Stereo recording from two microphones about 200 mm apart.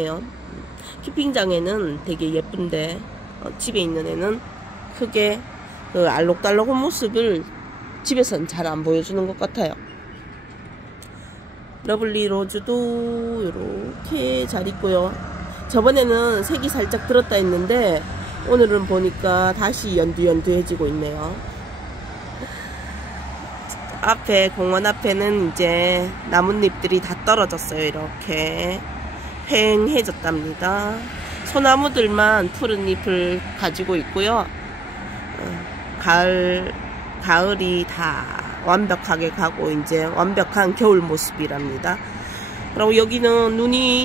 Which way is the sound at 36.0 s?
10° right (ahead or behind).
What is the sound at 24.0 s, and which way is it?
Speech, 10° right (ahead or behind).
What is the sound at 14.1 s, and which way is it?
Speech, 20° right (ahead or behind).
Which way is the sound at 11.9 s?
10° right (ahead or behind).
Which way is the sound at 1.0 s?
10° right (ahead or behind).